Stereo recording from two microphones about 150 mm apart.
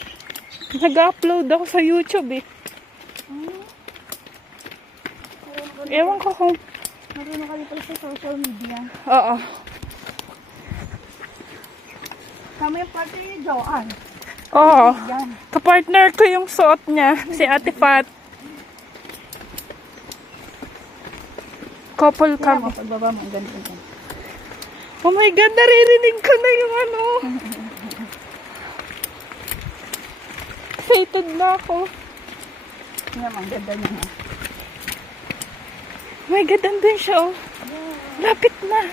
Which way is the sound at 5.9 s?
10° right (ahead or behind).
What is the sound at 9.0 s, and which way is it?
Speech, 20° right (ahead or behind).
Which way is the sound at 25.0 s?
30° right (ahead or behind).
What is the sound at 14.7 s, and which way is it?
Speech, centre (ahead or behind).